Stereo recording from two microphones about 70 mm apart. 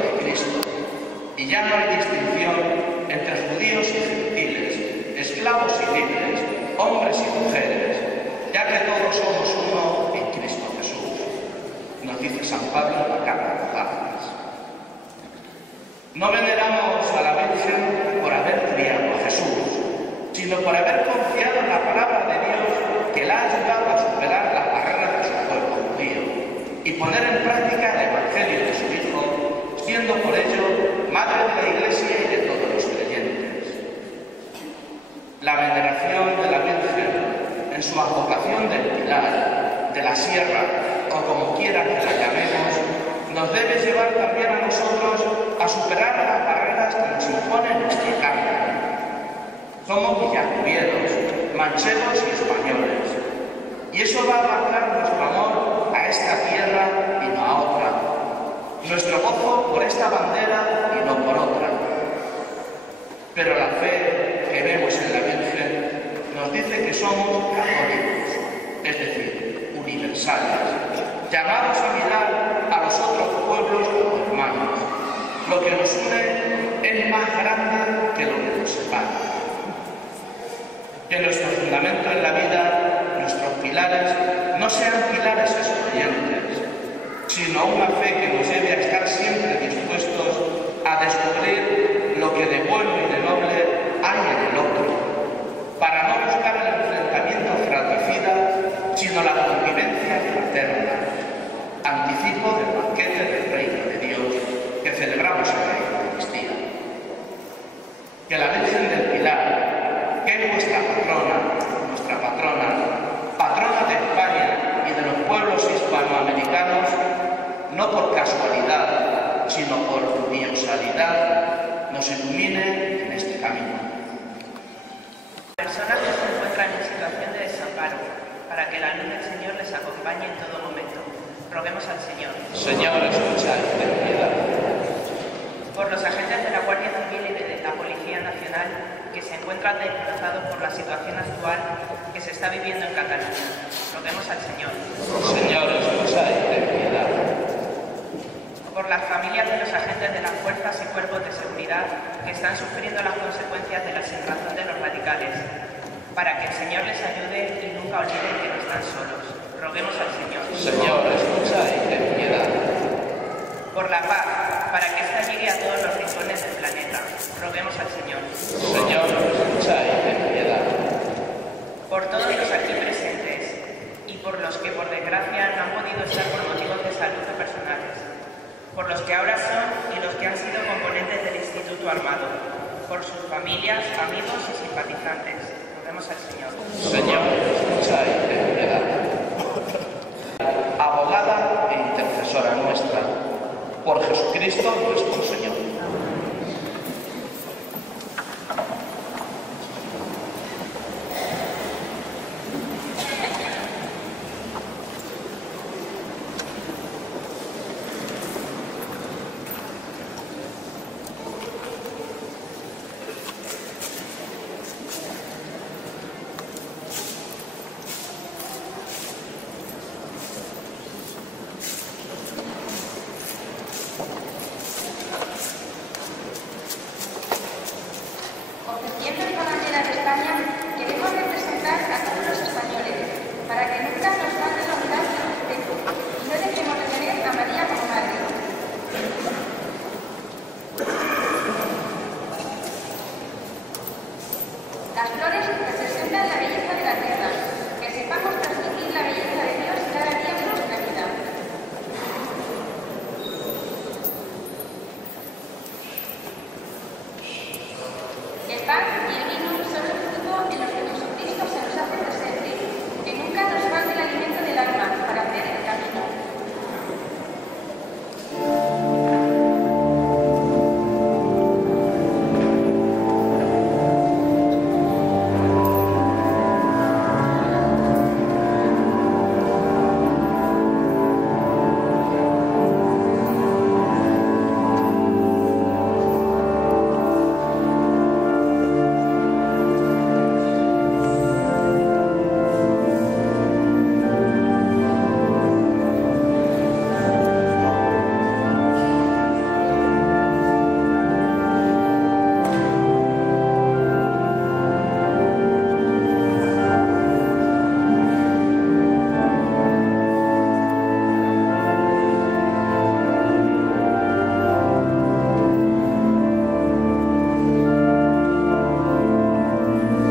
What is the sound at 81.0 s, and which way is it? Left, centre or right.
A man's voice, centre.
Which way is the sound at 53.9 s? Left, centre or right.
Right.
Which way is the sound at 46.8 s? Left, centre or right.
Right.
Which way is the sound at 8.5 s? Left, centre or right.
Right.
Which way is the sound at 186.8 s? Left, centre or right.
Centre.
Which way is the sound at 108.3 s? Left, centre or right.
Centre.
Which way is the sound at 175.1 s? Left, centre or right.
Right.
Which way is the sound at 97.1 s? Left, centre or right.
Centre.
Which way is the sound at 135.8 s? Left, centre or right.
Centre.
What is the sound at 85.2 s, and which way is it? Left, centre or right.
A man's voice, centre.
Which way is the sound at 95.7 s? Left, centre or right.
Centre.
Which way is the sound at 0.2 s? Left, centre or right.
Right.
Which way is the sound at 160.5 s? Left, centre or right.
Centre.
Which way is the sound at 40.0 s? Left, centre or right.
Centre.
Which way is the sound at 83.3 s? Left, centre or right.
Centre.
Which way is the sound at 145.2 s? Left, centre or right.
Centre.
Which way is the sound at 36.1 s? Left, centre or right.
Centre.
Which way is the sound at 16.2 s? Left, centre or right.
Right.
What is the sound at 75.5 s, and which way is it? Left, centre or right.
A man's voice, right.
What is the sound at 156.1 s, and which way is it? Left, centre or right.
Speech, centre.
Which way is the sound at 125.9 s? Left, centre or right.
Right.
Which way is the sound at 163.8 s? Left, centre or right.
Centre.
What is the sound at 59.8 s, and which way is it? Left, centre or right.
A man's voice, right.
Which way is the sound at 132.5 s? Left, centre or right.
Centre.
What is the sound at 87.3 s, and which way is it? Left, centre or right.
A man's voice, centre.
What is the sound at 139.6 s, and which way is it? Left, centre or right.
Speech, centre.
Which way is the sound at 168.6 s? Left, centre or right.
Centre.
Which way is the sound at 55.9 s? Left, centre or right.
Centre.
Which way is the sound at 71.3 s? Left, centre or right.
Centre.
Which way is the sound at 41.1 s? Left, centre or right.
Right.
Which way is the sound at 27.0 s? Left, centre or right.
Right.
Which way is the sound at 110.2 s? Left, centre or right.
Centre.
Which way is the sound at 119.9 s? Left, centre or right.
Centre.